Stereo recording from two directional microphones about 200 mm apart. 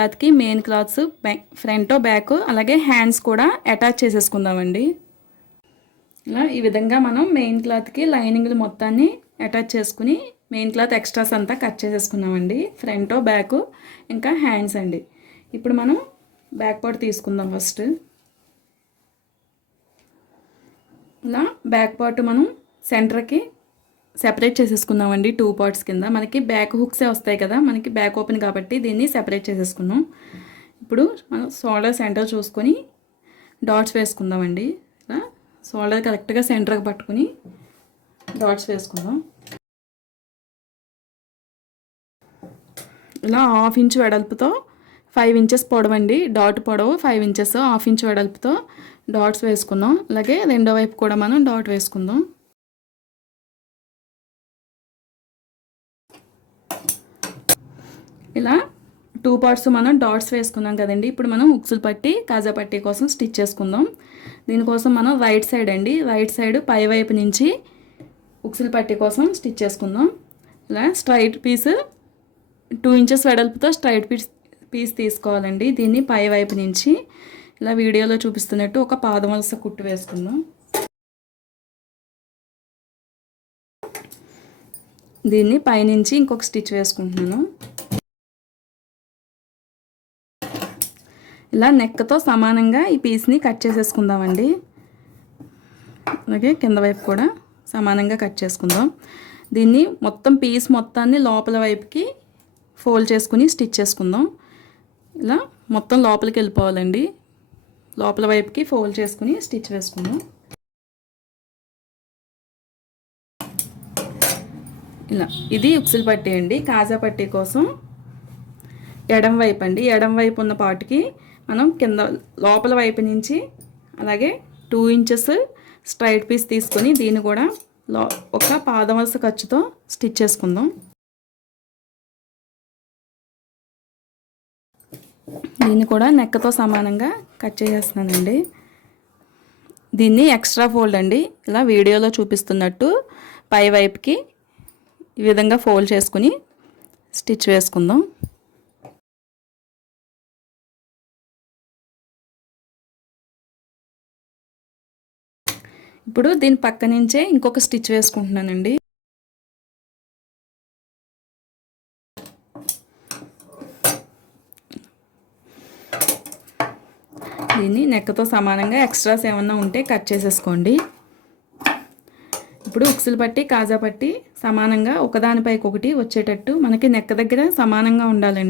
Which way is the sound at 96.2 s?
55° left (ahead or behind).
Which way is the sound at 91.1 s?
60° left (ahead or behind).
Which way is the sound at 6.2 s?
55° left (ahead or behind).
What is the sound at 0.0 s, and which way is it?
A woman's voice, 60° left (ahead or behind).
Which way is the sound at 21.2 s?
55° left (ahead or behind).